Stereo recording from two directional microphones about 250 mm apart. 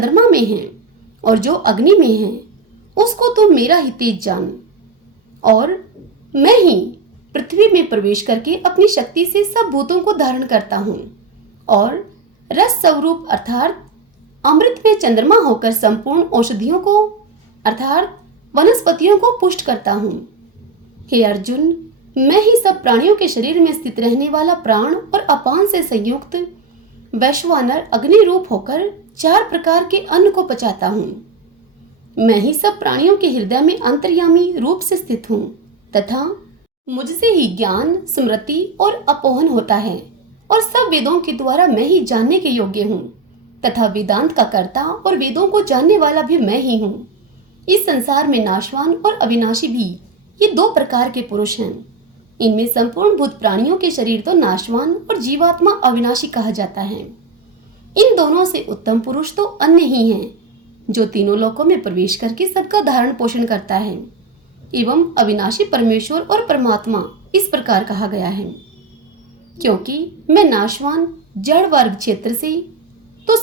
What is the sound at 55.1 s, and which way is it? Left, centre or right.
A woman's voice, right.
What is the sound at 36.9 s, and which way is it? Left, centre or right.
A woman's voice, right.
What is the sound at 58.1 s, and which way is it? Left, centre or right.
A woman's voice, right.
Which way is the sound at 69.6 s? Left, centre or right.
Right.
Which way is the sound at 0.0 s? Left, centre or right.
Right.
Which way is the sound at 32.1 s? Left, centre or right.
Right.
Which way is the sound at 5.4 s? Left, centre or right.
Right.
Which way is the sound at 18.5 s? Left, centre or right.
Right.